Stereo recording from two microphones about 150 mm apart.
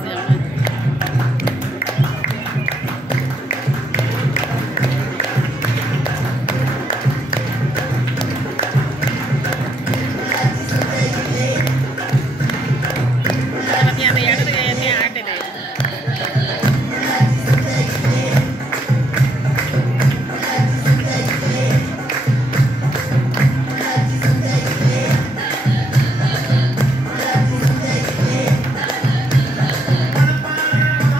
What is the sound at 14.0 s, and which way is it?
Music, 35° left (ahead or behind).